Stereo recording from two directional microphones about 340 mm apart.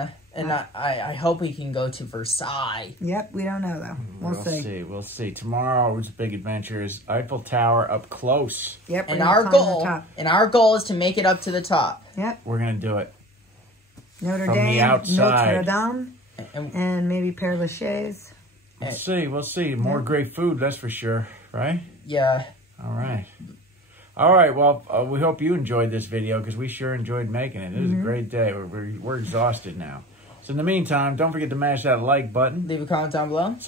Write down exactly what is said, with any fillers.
And I, I, I hope we can go to Versailles. Yep, we don't know, though. We'll, we'll see. see. We'll see. Tomorrow's big adventure is Eiffel Tower up close. Yep, and our goal, and our goal is to make it up to the top. Yep. We're going to do it. Notre From Dame, the outside. Notre Dame, and, and maybe Père Lachaise. We'll see. We'll see. More yep. great food, that's for sure. Right? Yeah. All right. All right, well, uh, we hope you enjoyed this video because we sure enjoyed making it. It was mm-hmm. a great day. We're, we're, we're exhausted now. So in the meantime, don't forget to mash that like button. Leave a comment down below.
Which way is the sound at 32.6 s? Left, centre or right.
Centre.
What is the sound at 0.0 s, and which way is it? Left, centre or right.
Speech, centre.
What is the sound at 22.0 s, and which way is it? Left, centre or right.
Speech, centre.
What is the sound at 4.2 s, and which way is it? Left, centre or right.
Speech, centre.